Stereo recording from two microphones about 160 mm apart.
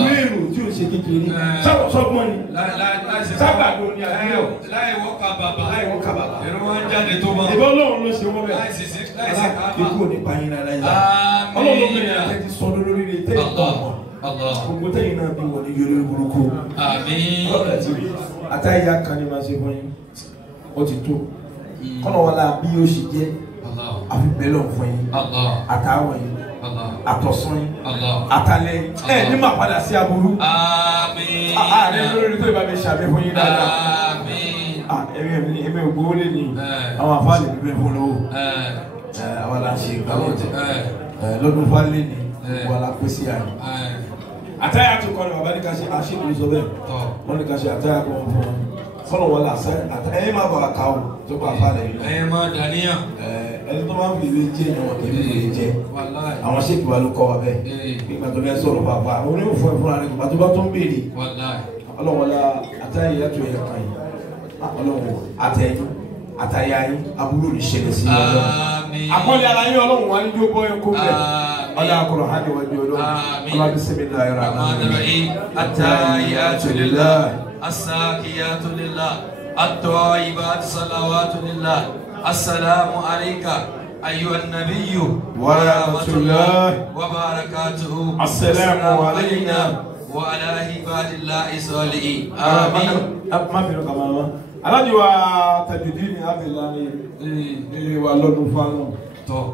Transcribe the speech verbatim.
lérò tí o ṣe kékeré sábà sọ́gbọ́n ni sábà ló ní àdúgbò láì wọ́n ká bàbá láì wọ́n ká bàbá èrò wọn jáde tó bá ìbọn Ọlọ́run ló ṣe wọ́n bẹ́ẹ̀ láì sì sí láì sí ká bá ikú ò ní pa yín rárá yá Ọlọ́run ló bẹ̀rẹ̀ àti ti sọ lórí rẹ̀ tẹ́lẹ̀ gbogbo tẹ́yìn náà bí wọ́n ní yorì burúkú àtàyà kan ní máa ṣe fún yín ó ti tó kọ́nà wọn la bí yóò ṣe jẹ́ àfi bẹ́ẹ̀ lọ fún yín àtàwọn yín àtọ̀sán yín àtàlẹ́ ẹ̀ ní máa padà sí aburú ààrẹ lórí tó ìbá mi ṣàbẹ̀ fún yín dáadáa ẹ̀mí ògbówó lè ní àwọn àfáàlì bíbẹ̀ fún lówó àwọn aláṣẹ ìgbàlódé lọ́dún fáàlì ní wàhálà pèsè àyè àtàyà tó kọ́ ni bàbá ní ká ṣe àṣìbìrì sọ bẹ́ẹ̀ wọ́n ní ká ṣe àtàyà kọ́ wọn fún wọn fọlọ wọlé àṣẹ ẹ̀yin máa bọ̀ àká o tó kọ́ àfàlẹ̀ yìí. ẹ̀yin máa dàníyàn. ẹni tó máa ń fi ìwé jẹ́ ìyàwó kì í fi ìwé jẹ́ àwọn ṣèkì wa ló kọ́ wa bẹ́ẹ̀ nígbà tó bẹ́ẹ̀ sọ̀rọ̀ bàbá oníwò fún ẹ fúnra rẹ̀ nígbà tó bá tó ń béèrè ọlọ́wọ́lá àtàyà yàtọ̀ ẹ̀yà kan yìí ọlọ́wọ́ àtẹ̀yìn àtàyà yín aburú ní ṣẹlẹ̀ sí ọlọ́wọ́ àkọlé ara yín ọlọ́wọ́ wa ní jó bọ́ ẹ kó bẹ́ẹ̀ ọlọ́wọ́ akọ̀rọ̀ hàn ní wájú ọlọ́wọ́ ọlọ́wọ́ bismillahir rahmanir rahim at-tahiyyatu lillah as-sakiyatu lillah at-tayyibatu salawatu lillah assalamu alayka أيها النبي ورحمة الله وبركاته السلام علينا وعلى عباد الله الصالحين آمين. ما في رقم alájọ wa Tajudeen ní abilani ilé wa lọ́dún fáwọn.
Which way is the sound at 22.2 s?
15° left (ahead or behind).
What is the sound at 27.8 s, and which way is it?
A man's voice, 5° left (ahead or behind).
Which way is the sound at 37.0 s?
5° left (ahead or behind).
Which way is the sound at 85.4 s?
Centre (ahead or behind).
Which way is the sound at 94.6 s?
Centre (ahead or behind).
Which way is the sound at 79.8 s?
Centre (ahead or behind).